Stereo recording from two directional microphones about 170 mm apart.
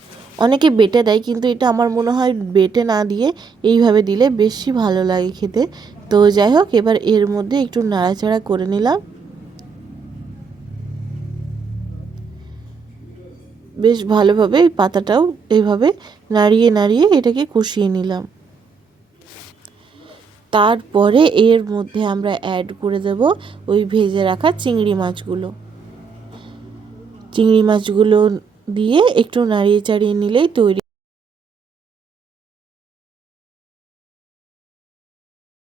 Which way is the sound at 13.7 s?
25° right (ahead or behind).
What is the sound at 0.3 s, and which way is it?
Speech, 25° right (ahead or behind).